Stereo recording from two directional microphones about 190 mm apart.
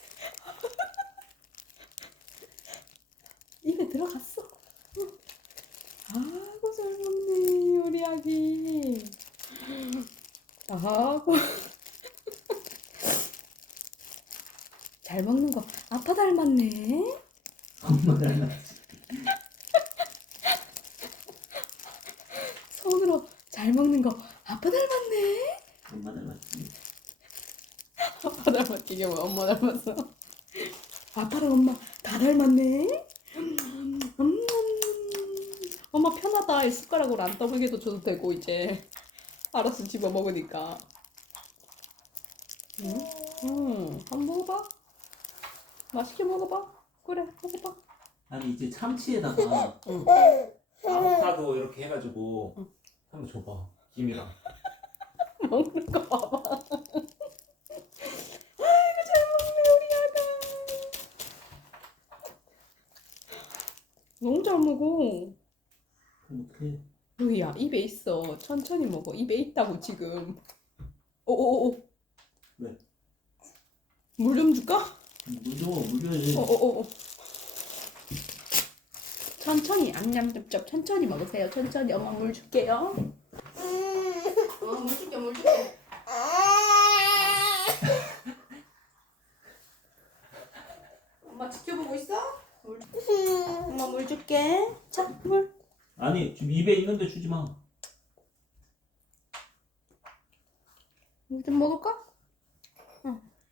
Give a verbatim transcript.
입에 들어갔어. 아이고 잘 먹네 우리 아기. 아이고 잘 먹는 거 아빠 닮았네. 엄마 닮았지. 손으로 잘 먹는 거 아빠 닮았네. 엄마 닮았지. 아빠 닮았지. 이게 뭐 엄마 닮았어. 아빠랑 엄마 다 닮았네. 음, 엄마 편하다. 숟가락으로 안 떠먹여도 줘도 되고 이제 알아서 집어 먹으니까. 응? 응. 한번 먹어봐. 맛있게 먹어봐. 그래 먹어봐. 아니 이제 참치에다가 응. 아보카도 이렇게 해가지고 응. 한번 줘봐. 김이랑 먹는 거 봐봐. 아이고 잘 먹네 우리 아가. 너무 잘 먹어. 어떡해. 여기야 입에 있어. 천천히 먹어. 입에 있다고 지금. 오오오. 왜? 물 좀 줄까? 물 줘. 물 줘야지. 오오오. 천천히 암냠쩝쩝 천천히 먹으세요. 천천히. 엄마 물 줄게요. 어, 물 줄게 물 줄게. 엄마 지켜보고 있어? 물 줄게. 엄마 물 줄게. 자 물. 아니 지금 입에 있는데 주지 마. 물 좀 먹을까? 응.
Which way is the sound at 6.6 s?
25° left (ahead or behind).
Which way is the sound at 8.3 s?
45° left (ahead or behind).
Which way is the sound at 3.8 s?
35° left (ahead or behind).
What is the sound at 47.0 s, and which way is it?
Speech, 35° left (ahead or behind).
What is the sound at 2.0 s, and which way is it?
Crumpling, 40° left (ahead or behind).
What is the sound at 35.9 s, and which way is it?
Speech, 25° left (ahead or behind).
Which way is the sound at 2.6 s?
50° left (ahead or behind).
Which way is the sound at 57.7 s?
35° left (ahead or behind).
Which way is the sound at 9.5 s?
35° left (ahead or behind).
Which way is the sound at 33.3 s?
35° left (ahead or behind).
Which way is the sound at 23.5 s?
45° left (ahead or behind).